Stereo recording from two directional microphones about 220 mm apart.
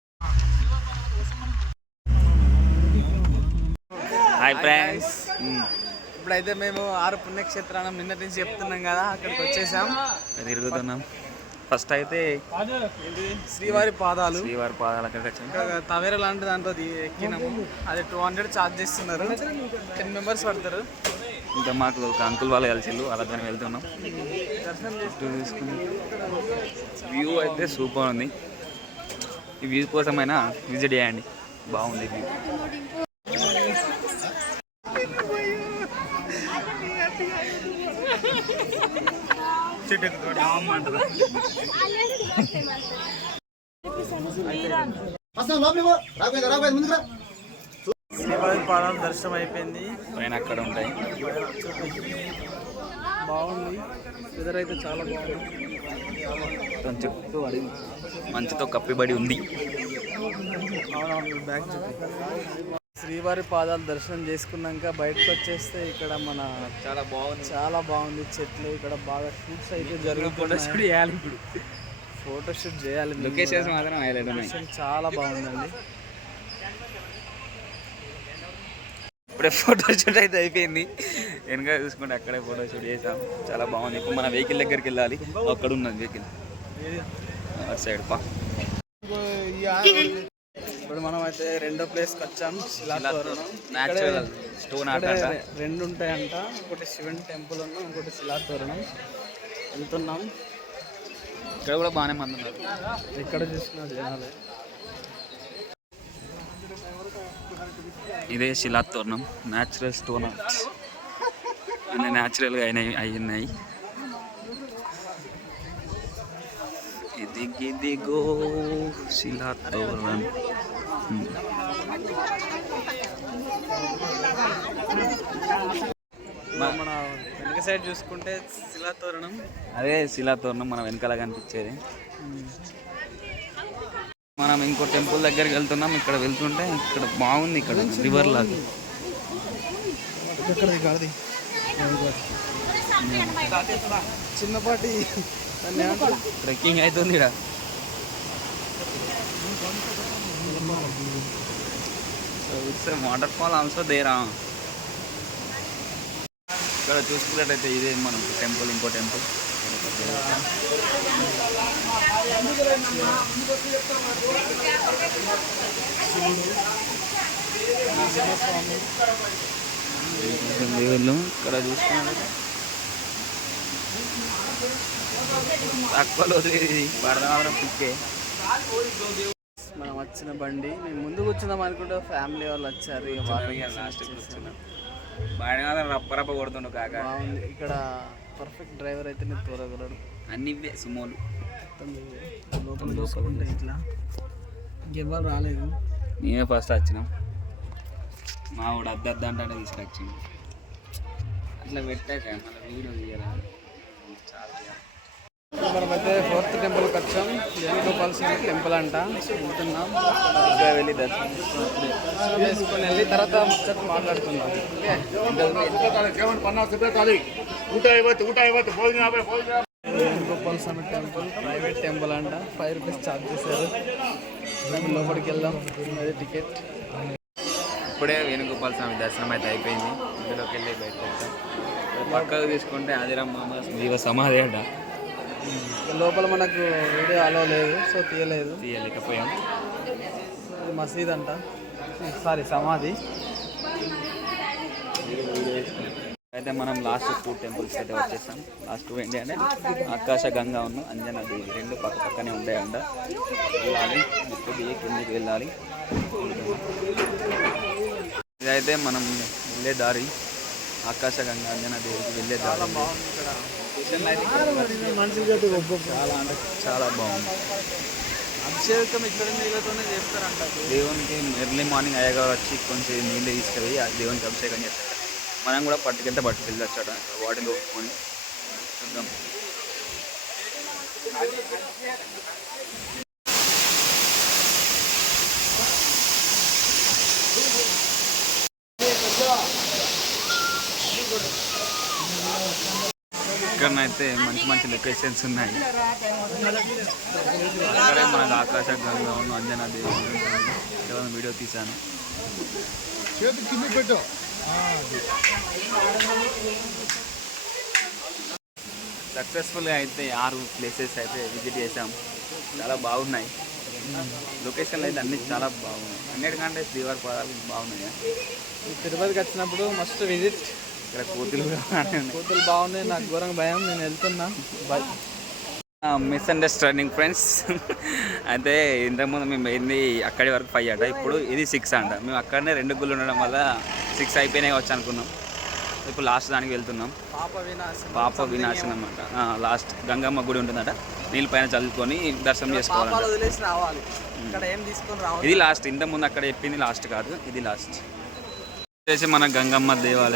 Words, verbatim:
Hi friends, ఇప్పుడైతే మేము ఆరు పుణ్యక్షేత్రాలను నిన్నటి నుంచి చెప్తున్నాం కదా, అక్కడికి వచ్చేసాం, తిరుగుతున్నాం. ఫస్ట్ అయితే శ్రీవారి పాదాలు శ్రీవారి పాదాలు అక్కడికి వచ్చాం. తవేర లాంటి దాంట్లో ఎక్కినాము. అది టూ హండ్రెడ్ ఛార్జ్ చేస్తున్నారు. టెన్ మెంబర్స్ పడతారు. ఇంకా మాకు ఒక అంకుల్ వాళ్ళు కలిసిళ్ళు, అలాగే వెళ్తున్నాం. చూసుకుని వ్యూ అయితే సూపర్ ఉంది. ఈ వ్యూ కోసమైనా విజిట్ చేయండి, బాగుంది వ్యూ. శ్రీవారి పాదాల దర్శనం అయిపోయింది. పైన అక్కడ ఉంటాయి, బాగుంది. వెదర్ అయితే చాలా బాగుంది. చుట్టూ అడిగి మంచుతో కప్పిబడి ఉంది. బ్యాక్ శ్రీవారి పాదాలు దర్శనం చేసుకున్నాక బయటకు వచ్చేస్తే ఇక్కడ మన చాలా బాగుంది చాలా బాగుంది చెట్లు. ఇక్కడ బాగా షూట్స్ అయితే జరుగుతుంది. ఫోటోషూట్ చేయాలి ఇప్పుడు ఫోటోషూట్ చేయాలి లొకేషన్స్ మాత్రం హైలైట్. చాలా బాగుందండి. ఇప్పుడే ఫోటోషూట్ అయితే అయిపోయింది. వెనక చూసుకుంటే అక్కడే ఫోటోషూట్ చేసాం. చాలా బాగుంది. ఇప్పుడు మన వెహికల్ దగ్గరికి వెళ్ళాలి. అక్కడ ఉన్నది వెహికల్ అటు సైడ్ పా. ఇప్పుడు మనం అయితే రెండో ప్లేస్కి వచ్చాం. న్యాచురల్ స్టోన్ ఆర్ట్ రెండు ఉంటాయంట. ఒకటి శివుని టెంపుల్ ఉన్నాం, ఇంకోటి శిలాతోరణం. వెళ్తున్నాం. ఇక్కడ కూడా బాగానే మంది ఉన్నారు. ఎక్కడ చూసినా జనాలే. ఇదే శిలాతోరణం, న్యాచురల్ స్టోన్ ఆర్ట్ అన్నీ న్యాచురల్గా అయినాయి అయినాయి. ఇది ఇదిగో శిలాతోరణం. మన వెనక సైడ్ చూసుకుంటే శిలాతోరణం, అదే శిలాతోరణం మన వెనకాల కనిపించేది. మనం ఇంకో టెంపుల్ దగ్గరికి వెళ్తున్నాం. ఇక్కడ వెళ్తుంటే ఇక్కడ బాగుంది. ఇక్కడ రివర్ లాగా చిన్నపాటి ట్రెక్కింగ్ అవుతుంది. ఇక్కడ వాటర్ ఫాల్ ఆల్సో దేరా. ఇక్కడ చూసుకున్నట్టయితే ఇదే మనం టెంపుల్, ఇంకో టెంపుల్. దేవుళ్ళు ఇక్కడ చూసుకున్నట్టు తక్కువలో పడదాం పిక్కే. మనం వచ్చిన బండి మేము ముందు కూర్చున్నాం అనుకుంటే ఫ్యామిలీ వాళ్ళు వచ్చారు. లాస్ట్ కూర్చున్నాం. బాగా రప్ప రప్ప కొడుతుండు కాక. ఇక్కడ పర్ఫెక్ట్ డ్రైవర్ అయితేనే తోలగలడు. అన్ని సుమోలు లోపల చూసుకుంటే ఇట్లా ఇంకెవ్వరు రాలేదు. నేనే ఫస్ట్ వచ్చినాం. మా వాడు అద్దద్ద అంటే తీసుకొచ్చింది. అట్లా పెట్టాక మళ్ళీ వీడియో తీయరాదు. మనమైతే ఫోర్త్ టెంపుల్కి వచ్చాం. వేణుగోపాల్ స్వామి టెంపుల్ అంట. వెళ్తున్నాం. ఇంకా వెళ్ళి దర్శనం చేసుకొని వెళ్ళి తర్వాత ముచ్చట మాట్లాడుతున్నాం. వేణుగోపాల్ స్వామి టెంపుల్ ప్రైవేట్ టెంపుల్ అంట. ఫైవ్ రూపీస్ ఛార్జ్ చేశారు. లోపలికి వెళ్దాం. అదే టికెట్. ఇప్పుడే వేణుగోపాల్ స్వామి దర్శనం అయితే అయిపోయింది. ఇందులోకి వెళ్ళి బయటకు వచ్చాం. పక్కకు తీసుకుంటే ఆదిరామ్ మామ జీవ సమాధి అంట. లోపల మనకు వీడియో అలో లేదు, సో తీయలేదు తీయలేకపోయాం. ఇది మసీద్ అంట, సారీ సమాధి. అయితే మనం లాస్ట్ టూ టెంపుల్స్ అయితే వచ్చేసాం. లాస్ట్ టూ ఏంటి అంటే ఆకాశ గంగా ఉన్న అంజనా దేవి రెండు పక్క పక్కనే ఉంటాయంట. వెళ్ళాలి, ఇప్పుడు దిగి కిందికి వెళ్ళాలి. ఇదైతే మనం వెళ్ళే దారి. ఆకాశ గంగా అంజనా దేవికి వెళ్ళే దారి. చాలా అంటే చాలా బాగుంది. అభిషేకం ఇక్కడ నీళ్ళతోనే చేస్తారంట. దేవునికి ఎర్లీ మార్నింగ్ అయ్యగారు వచ్చి కొంచెం నీళ్ళు తీసుకుపోయి దేవునికి అభిషేకం చేస్తారు. మనం కూడా పట్టుకెళ్తే పట్టుకెళ్ళి వచ్చాడు వాటిని ఒప్పుకొని చూద్దాం. ఇక్కడనైతే మంచి మంచి లొకేషన్స్ ఉన్నాయి. అక్కడే మనకు ఆకాశ గంగా ఉన్న అంజనా దేవి వీడియో తీశాను. సక్సెస్ఫుల్గా అయితే ఆరు ప్లేసెస్ అయితే విజిట్ చేసాం. చాలా బాగున్నాయి. లొకేషన్లు అయితే అన్ని చాలా బాగున్నాయి. అన్నిటికంటే శ్రీవారి పాదాలు బాగున్నాయి. తిరుపతికి వచ్చినప్పుడు మస్ట్ విజిట్. ఇక్కడ కోతులు కోతులు బాగున్నాయి. నాకు ఘోరంగా భయం. నేను వెళ్తున్నా. బాయ్. Misunderstanding friends. అయితే ఇంతకుముందు మేము వెళ్ళి అక్కడి వరకు ఫైవ్ అంట, ఇప్పుడు ఇది సిక్స్ అంట. మేము అక్కడనే రెండు గుళ్ళు ఉండడం వల్ల సిక్స్ అయిపోయినాయి వచ్చి అనుకున్నాం. ఇప్పుడు లాస్ట్ దానికి వెళ్తున్నాం. పాప వినాశనం పాప వినాశనం అంట. లాస్ట్ గంగమ్మ గుడి ఉంటుందట. నీళ్ళ పైన చల్లుకొని దర్శనం చేసుకోవాలి. ఇది లాస్ట్. ఇంతకుముందు అక్కడ చెప్పింది లాస్ట్ కాదు, ఇది లాస్ట్. వచ్చేసి మన గంగమ్మ దేవాలయం.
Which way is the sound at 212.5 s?
5° right (ahead or behind).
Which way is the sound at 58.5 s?
5° left (ahead or behind).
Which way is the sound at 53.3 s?
20° right (ahead or behind).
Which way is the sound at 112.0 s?
5° left (ahead or behind).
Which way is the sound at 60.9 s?
15° right (ahead or behind).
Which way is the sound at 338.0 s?
5° right (ahead or behind).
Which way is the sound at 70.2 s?
25° right (ahead or behind).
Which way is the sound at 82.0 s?
15° right (ahead or behind).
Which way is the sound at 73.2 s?
50° left (ahead or behind).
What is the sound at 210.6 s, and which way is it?
Speech, 10° left (ahead or behind).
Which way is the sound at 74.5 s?
10° right (ahead or behind).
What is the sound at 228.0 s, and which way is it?
Speech, 5° left (ahead or behind).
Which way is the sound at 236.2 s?
15° right (ahead or behind).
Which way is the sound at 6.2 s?
15° left (ahead or behind).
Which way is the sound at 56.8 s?
15° right (ahead or behind).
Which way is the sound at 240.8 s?
15° right (ahead or behind).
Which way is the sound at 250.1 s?
5° left (ahead or behind).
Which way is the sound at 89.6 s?
20° right (ahead or behind).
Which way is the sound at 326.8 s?
5° right (ahead or behind).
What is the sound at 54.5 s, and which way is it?
Speech, 5° right (ahead or behind).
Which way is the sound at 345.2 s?
5° right (ahead or behind).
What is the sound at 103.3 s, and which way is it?
A man's voice, 10° left (ahead or behind).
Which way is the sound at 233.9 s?
35° left (ahead or behind).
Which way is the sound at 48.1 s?
5° left (ahead or behind).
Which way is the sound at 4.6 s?
5° right (ahead or behind).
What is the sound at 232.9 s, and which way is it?
Speech, 20° left (ahead or behind).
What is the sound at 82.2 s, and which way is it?
Speech, 30° right (ahead or behind).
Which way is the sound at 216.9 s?
45° left (ahead or behind).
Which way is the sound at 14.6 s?
15° right (ahead or behind).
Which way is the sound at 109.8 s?
35° right (ahead or behind).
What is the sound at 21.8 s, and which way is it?
Speech, 10° right (ahead or behind).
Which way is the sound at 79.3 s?
15° left (ahead or behind).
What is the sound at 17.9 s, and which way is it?
Speech, 5° left (ahead or behind).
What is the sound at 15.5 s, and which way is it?
Speech, 20° left (ahead or behind).